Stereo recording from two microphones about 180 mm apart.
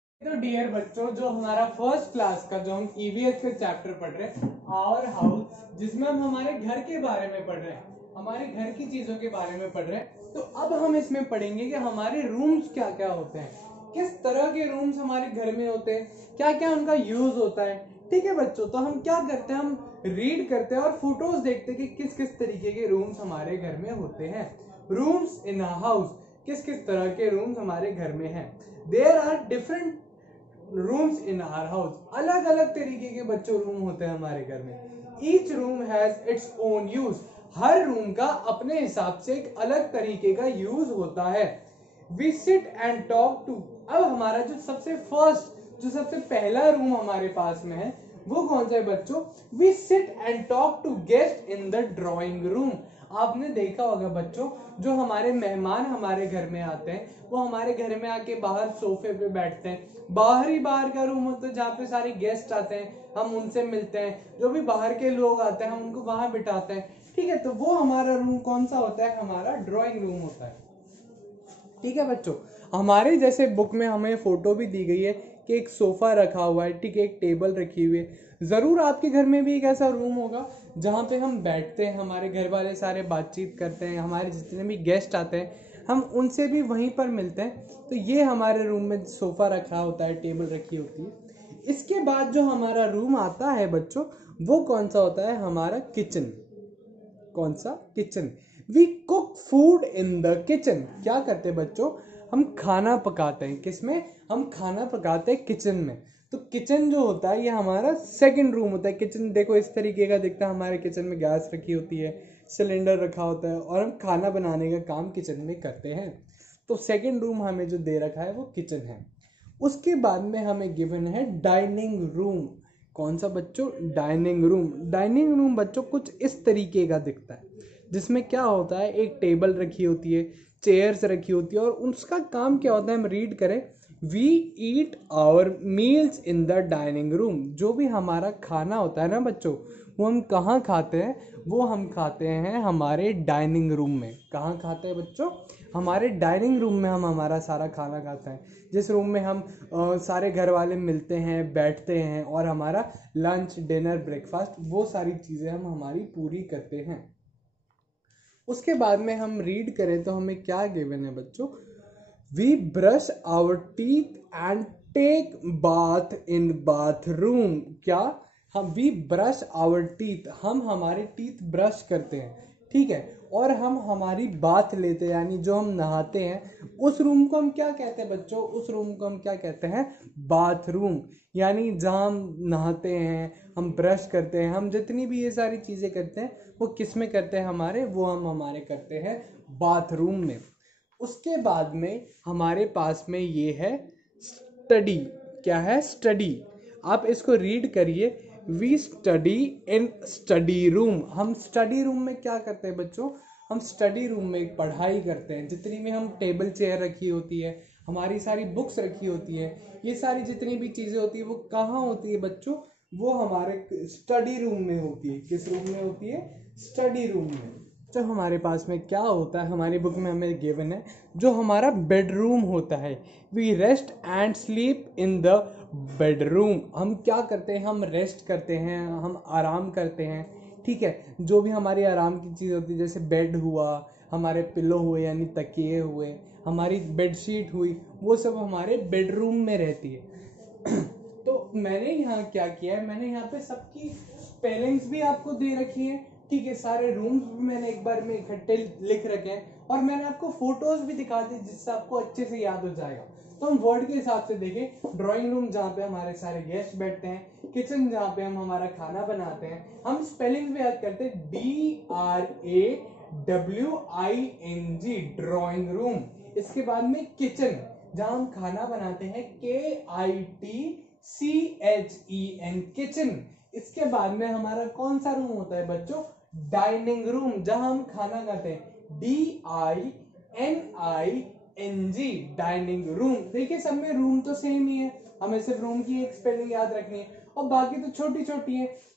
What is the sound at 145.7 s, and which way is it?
Speech, 5° right (ahead or behind).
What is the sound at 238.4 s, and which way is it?
Speech, 40° right (ahead or behind).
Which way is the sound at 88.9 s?
15° right (ahead or behind).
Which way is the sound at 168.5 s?
30° right (ahead or behind).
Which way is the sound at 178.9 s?
20° right (ahead or behind).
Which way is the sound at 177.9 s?
40° right (ahead or behind).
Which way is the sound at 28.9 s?
5° right (ahead or behind).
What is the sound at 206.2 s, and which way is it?
Speech, 20° right (ahead or behind).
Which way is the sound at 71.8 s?
15° left (ahead or behind).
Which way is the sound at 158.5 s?
15° right (ahead or behind).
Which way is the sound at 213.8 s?
35° right (ahead or behind).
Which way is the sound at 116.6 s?
10° right (ahead or behind).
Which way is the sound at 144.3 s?
20° right (ahead or behind).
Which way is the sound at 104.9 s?
15° right (ahead or behind).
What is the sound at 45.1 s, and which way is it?
A man's voice, 5° right (ahead or behind).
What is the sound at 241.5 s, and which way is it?
Speech, 65° right (ahead or behind).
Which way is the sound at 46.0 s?
10° left (ahead or behind).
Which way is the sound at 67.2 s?
10° left (ahead or behind).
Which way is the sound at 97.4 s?
15° right (ahead or behind).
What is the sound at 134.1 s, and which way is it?
Speech, 10° right (ahead or behind).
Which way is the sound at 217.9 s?
15° right (ahead or behind).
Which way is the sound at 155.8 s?
25° right (ahead or behind).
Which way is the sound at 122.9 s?
10° right (ahead or behind).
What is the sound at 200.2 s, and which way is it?
Speech, 5° right (ahead or behind).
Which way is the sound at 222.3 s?
5° right (ahead or behind).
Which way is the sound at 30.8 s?
10° right (ahead or behind).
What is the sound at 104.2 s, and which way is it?
Speech, 30° right (ahead or behind).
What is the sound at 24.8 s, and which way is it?
A woman's voice, 10° right (ahead or behind).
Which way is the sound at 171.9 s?
25° right (ahead or behind).